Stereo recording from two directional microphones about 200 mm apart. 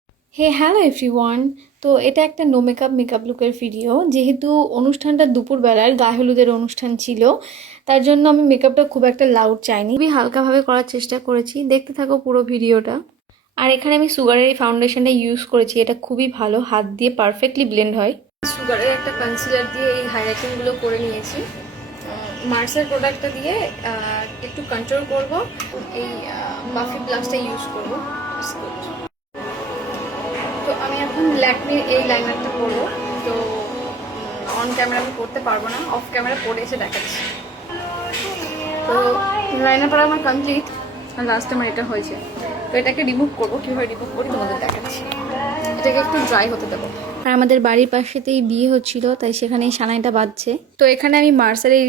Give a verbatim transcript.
হে hello everyone. তো এটা একটা নো মেকআপ মেকআপ লুকের ভিডিও। যেহেতু অনুষ্ঠানটা দুপুরবেলার গায়ে হলুদের অনুষ্ঠান ছিল, তার জন্য আমি মেকআপটা খুব একটা লাউড চাইনি, খুবই হালকাভাবে করার চেষ্টা করেছি। দেখতে থাকো পুরো ভিডিওটা। আর এখানে আমি সুগারের এই ফাউন্ডেশনটা ইউজ করেছি, এটা খুবই ভালো, হাত দিয়ে পারফেক্টলি ব্লেন্ড হয়। সুগারের একটা কনসিলার দিয়ে এই হাইলাইটিংগুলো করে নিয়েছি। মার্সের প্রোডাক্টটা দিয়ে একটু কন্ট্রোল করব, এই বাফি ব্লাশটা ইউজ করবো। তো আমি এখন ল্যাকমির এই লাইনারটা করবো। তো অন ক্যামেরা আমি করতে পারবো না, অফ ক্যামেরা করে এসে দেখাচ্ছি। তো লাইনার পরা আমার কমপ্লিট, আর লাস্ট আমার এটা হয়েছে। তো এটাকে রিমুভ করবো, কীভাবে রিমুভ করি তোমাদের দেখাচ্ছি। এটাকে একটু ড্রাই হতে দেবো। আর আমাদের বাড়ির পাশেতেই বিয়ে হচ্ছিল, তাই সেখানে সানাইটা বাজছে। তো এখানে আমি মার্সের এই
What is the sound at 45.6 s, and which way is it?
A woman's voice, 15° left (ahead or behind).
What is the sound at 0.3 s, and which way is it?
Speech, 40° right (ahead or behind).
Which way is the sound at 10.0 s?
25° right (ahead or behind).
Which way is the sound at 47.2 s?
40° right (ahead or behind).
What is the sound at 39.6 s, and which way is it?
A woman's voice, 15° left (ahead or behind).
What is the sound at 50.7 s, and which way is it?
A woman's voice, 50° right (ahead or behind).